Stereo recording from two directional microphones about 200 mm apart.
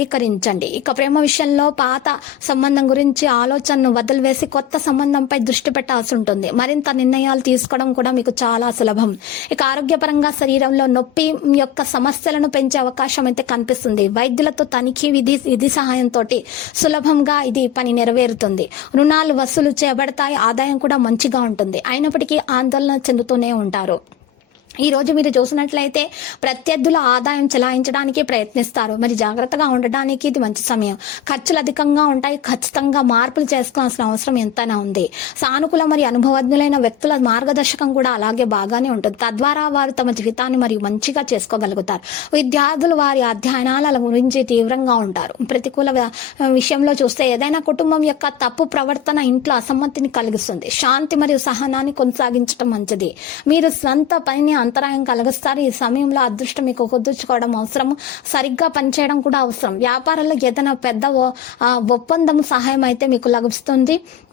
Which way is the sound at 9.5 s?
50° left (ahead or behind).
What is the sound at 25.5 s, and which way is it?
A woman's voice, 50° left (ahead or behind).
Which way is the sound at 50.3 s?
30° left (ahead or behind).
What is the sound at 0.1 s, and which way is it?
A woman's voice, 50° left (ahead or behind).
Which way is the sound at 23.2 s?
40° left (ahead or behind).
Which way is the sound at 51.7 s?
35° left (ahead or behind).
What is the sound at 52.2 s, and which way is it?
A woman's voice, 50° left (ahead or behind).